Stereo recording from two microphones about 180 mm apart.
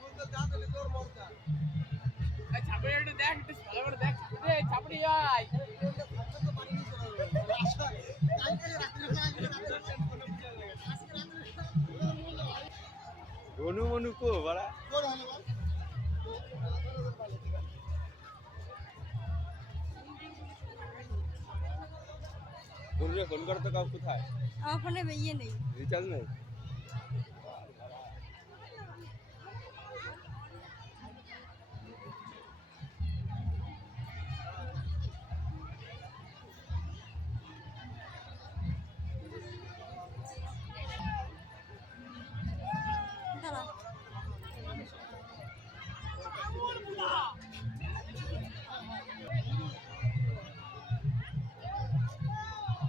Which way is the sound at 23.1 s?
30° left (ahead or behind).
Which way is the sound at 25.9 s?
20° left (ahead or behind).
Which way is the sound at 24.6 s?
Centre (ahead or behind).